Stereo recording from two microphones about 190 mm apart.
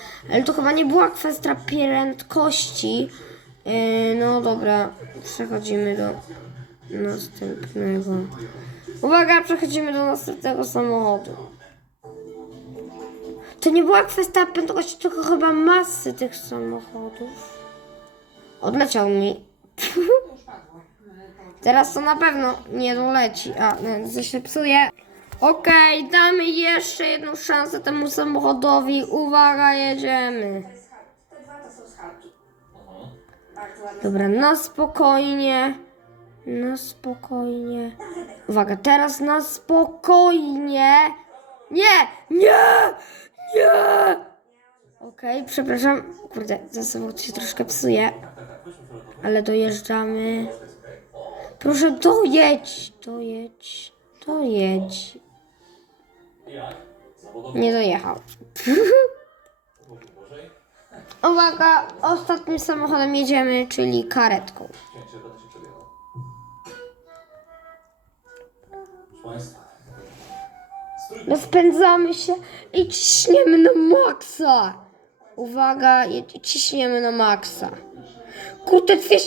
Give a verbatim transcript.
Ale to chyba nie była kwestia prędkości. Yy, no dobra, przechodzimy do następnego. Uwaga, przechodzimy do następnego samochodu. To nie była kwestia prędkości, tylko chyba masy tych samochodów. Odleciał mi. Teraz to na pewno nie doleci. A, no, się psuje. Okej, okay, damy jeszcze jedną szansę temu samochodowi. Uwaga, jedziemy. Dobra, na spokojnie. Na spokojnie. Uwaga, teraz na spokojnie. Nie! Nie! Nie! Okej, okay, przepraszam. Kurde, za samochód się troszkę psuje. Ale dojeżdżamy. Proszę, dojedź! Dojedź. Dojedź. Nie dojechał. Uwaga, ostatnim samochodem jedziemy, czyli karetką. Rozpędzamy się i ciśniemy na maksa. Uwaga, ciśniemy na maksa. Kurde, dwieście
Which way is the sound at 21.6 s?
65° left (ahead or behind).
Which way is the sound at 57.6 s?
65° left (ahead or behind).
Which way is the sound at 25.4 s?
65° left (ahead or behind).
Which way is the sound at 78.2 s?
45° left (ahead or behind).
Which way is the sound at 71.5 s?
70° left (ahead or behind).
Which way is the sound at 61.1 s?
80° left.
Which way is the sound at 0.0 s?
65° left (ahead or behind).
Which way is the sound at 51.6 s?
65° left (ahead or behind).